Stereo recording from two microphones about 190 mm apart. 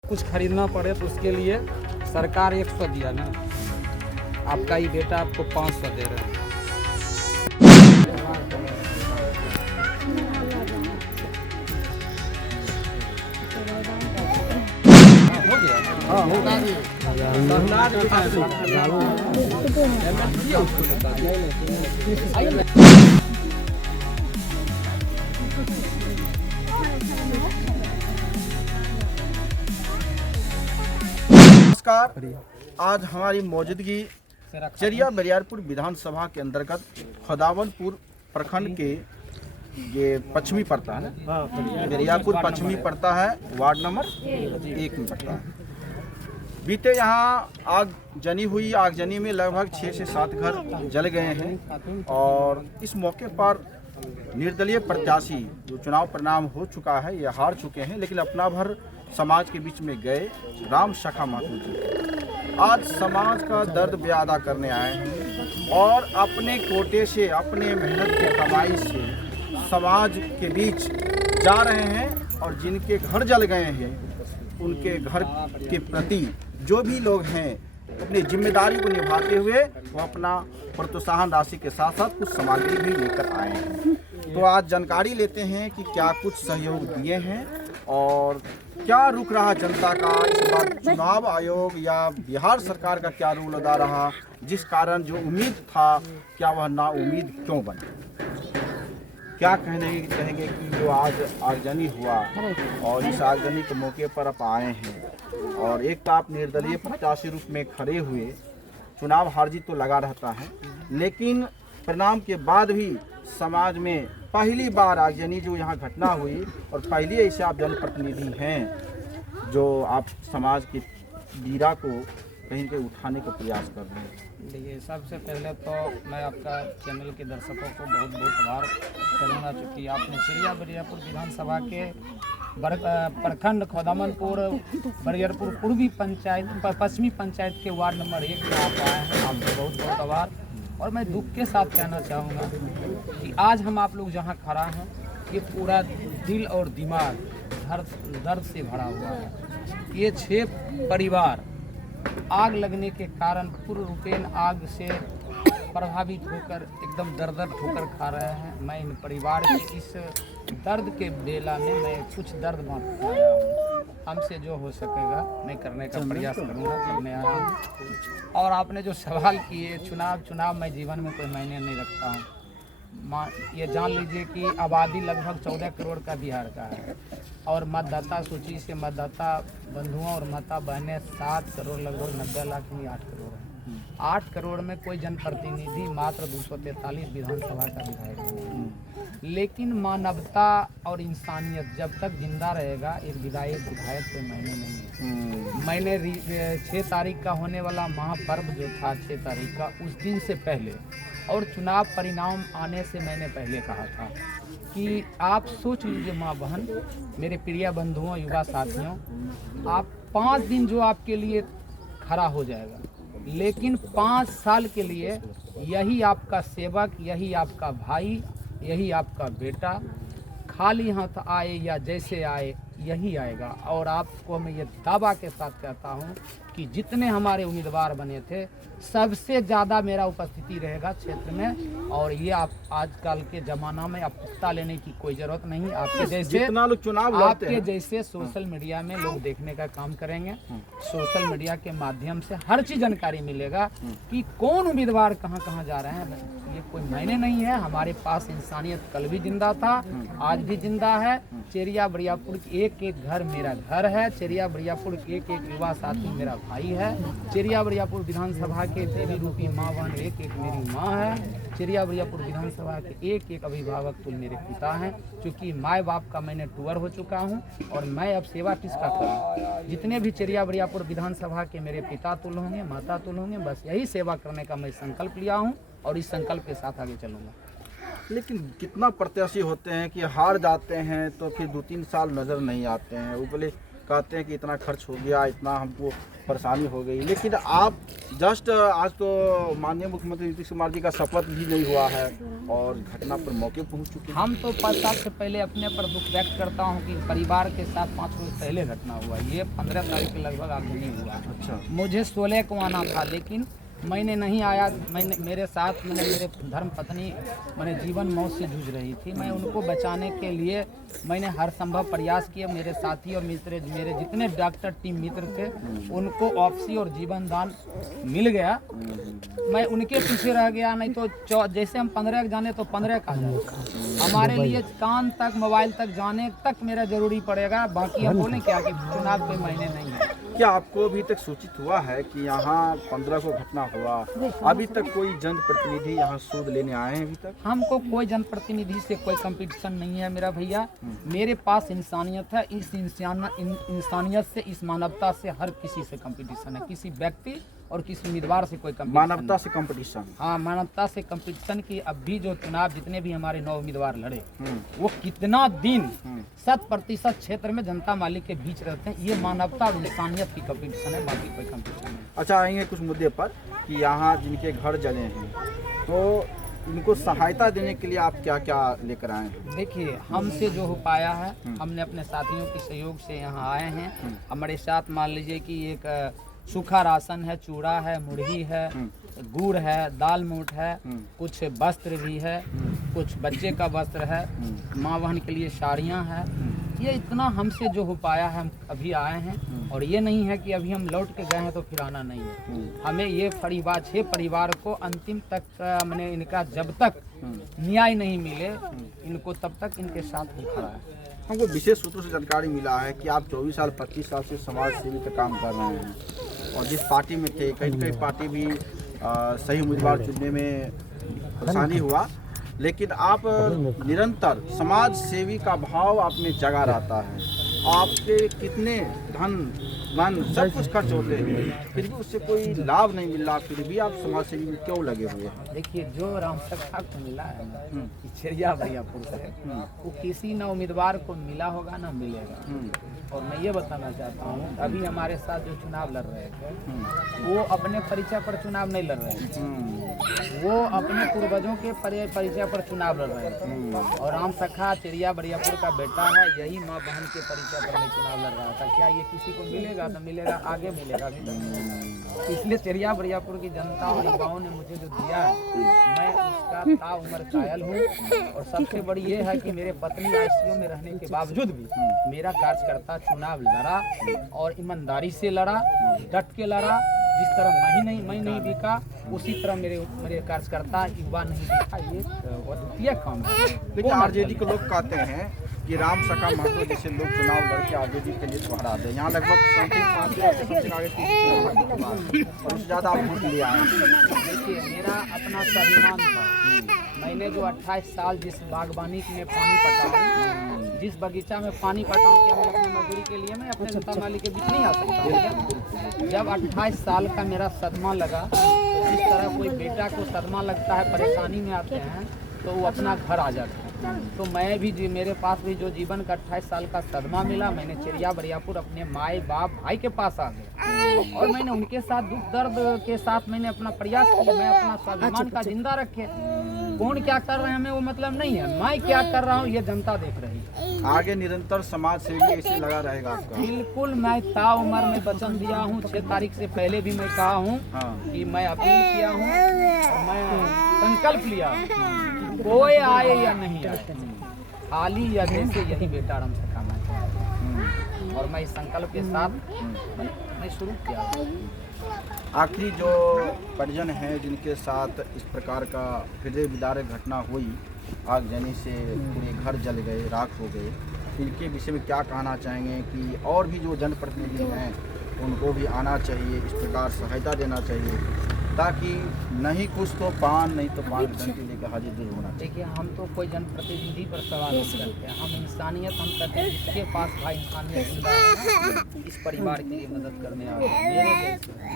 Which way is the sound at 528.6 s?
60° right (ahead or behind).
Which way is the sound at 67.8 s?
65° right (ahead or behind).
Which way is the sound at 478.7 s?
5° left (ahead or behind).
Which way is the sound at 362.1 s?
10° left (ahead or behind).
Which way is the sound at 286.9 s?
5° left (ahead or behind).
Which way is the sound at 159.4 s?
60° right (ahead or behind).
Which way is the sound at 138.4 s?
70° right (ahead or behind).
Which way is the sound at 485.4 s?
50° right (ahead or behind).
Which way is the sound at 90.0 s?
65° right (ahead or behind).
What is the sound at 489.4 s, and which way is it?
A child's voice, 45° right (ahead or behind).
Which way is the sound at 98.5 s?
70° right (ahead or behind).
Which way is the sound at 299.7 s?
55° right (ahead or behind).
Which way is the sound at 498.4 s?
65° right (ahead or behind).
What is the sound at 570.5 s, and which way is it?
Speech, 60° right (ahead or behind).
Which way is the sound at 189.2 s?
Centre (ahead or behind).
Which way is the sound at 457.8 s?
65° right (ahead or behind).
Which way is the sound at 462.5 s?
Centre (ahead or behind).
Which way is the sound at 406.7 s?
10° left (ahead or behind).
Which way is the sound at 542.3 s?
10° left (ahead or behind).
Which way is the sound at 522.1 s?
55° right (ahead or behind).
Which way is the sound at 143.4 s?
Centre (ahead or behind).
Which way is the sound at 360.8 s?
65° right (ahead or behind).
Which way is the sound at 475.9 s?
65° right (ahead or behind).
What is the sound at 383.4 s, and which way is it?
Speech, centre (ahead or behind).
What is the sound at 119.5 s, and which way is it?
Speech, 10° left (ahead or behind).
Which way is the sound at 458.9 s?
Centre (ahead or behind).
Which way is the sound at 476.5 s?
60° right (ahead or behind).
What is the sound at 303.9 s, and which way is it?
Speech, centre (ahead or behind).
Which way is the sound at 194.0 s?
35° left (ahead or behind).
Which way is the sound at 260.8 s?
5° right (ahead or behind).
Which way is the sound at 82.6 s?
65° right (ahead or behind).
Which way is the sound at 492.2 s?
65° right (ahead or behind).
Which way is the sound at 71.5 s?
10° left (ahead or behind).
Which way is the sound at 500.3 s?
5° right (ahead or behind).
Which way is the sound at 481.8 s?
35° left (ahead or behind).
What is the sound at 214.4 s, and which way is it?
Speech, centre (ahead or behind).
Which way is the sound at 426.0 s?
5° right (ahead or behind).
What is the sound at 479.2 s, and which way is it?
Speech, 60° right (ahead or behind).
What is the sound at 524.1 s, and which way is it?
Speech, 5° right (ahead or behind).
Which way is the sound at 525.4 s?
5° right (ahead or behind).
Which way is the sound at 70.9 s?
65° right (ahead or behind).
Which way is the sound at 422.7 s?
5° left (ahead or behind).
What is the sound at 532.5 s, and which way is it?
Speech, 5° right (ahead or behind).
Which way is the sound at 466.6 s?
55° right (ahead or behind).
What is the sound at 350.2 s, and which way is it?
Speech, centre (ahead or behind).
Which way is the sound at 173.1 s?
Centre (ahead or behind).